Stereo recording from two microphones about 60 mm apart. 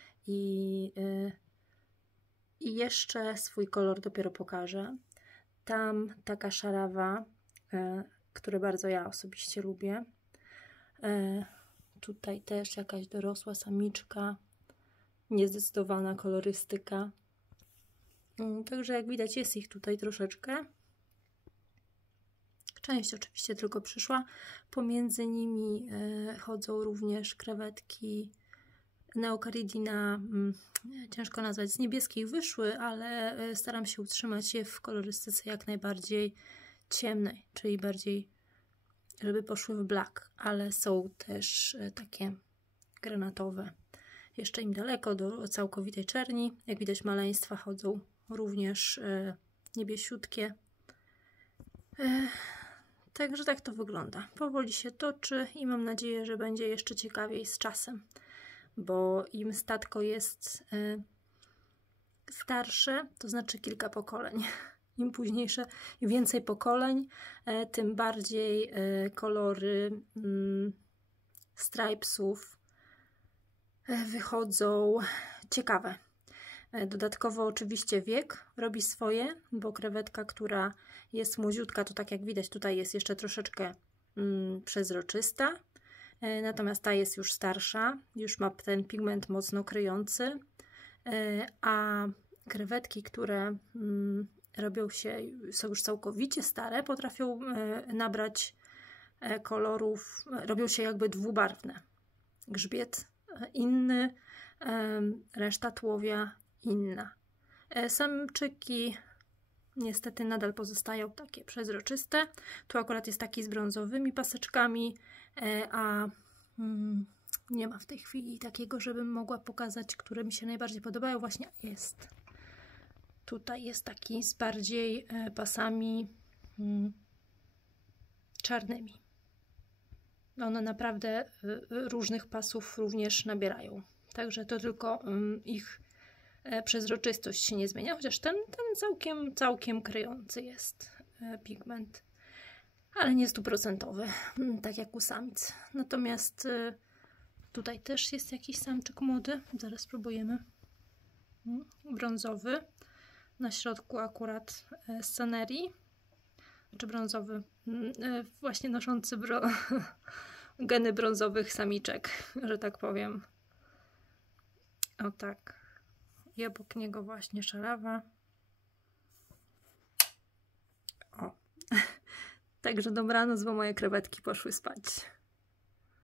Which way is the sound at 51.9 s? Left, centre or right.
Left.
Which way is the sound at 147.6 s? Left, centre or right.
Centre.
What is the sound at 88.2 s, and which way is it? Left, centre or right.
Speech, left.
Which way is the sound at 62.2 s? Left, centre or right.
Left.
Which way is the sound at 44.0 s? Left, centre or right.
Left.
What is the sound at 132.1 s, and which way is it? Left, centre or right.
Speech, centre.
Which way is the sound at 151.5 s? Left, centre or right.
Centre.